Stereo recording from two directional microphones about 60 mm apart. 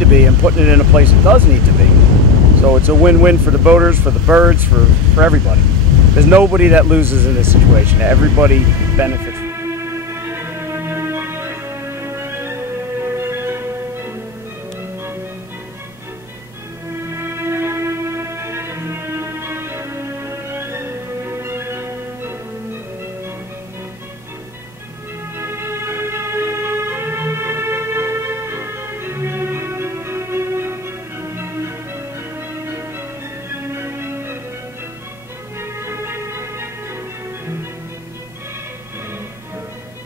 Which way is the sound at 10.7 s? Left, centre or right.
Right.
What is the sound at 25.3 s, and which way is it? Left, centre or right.
Music, right.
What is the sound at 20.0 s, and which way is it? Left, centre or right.
Music, right.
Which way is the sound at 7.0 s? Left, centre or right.
Right.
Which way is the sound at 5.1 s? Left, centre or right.
Right.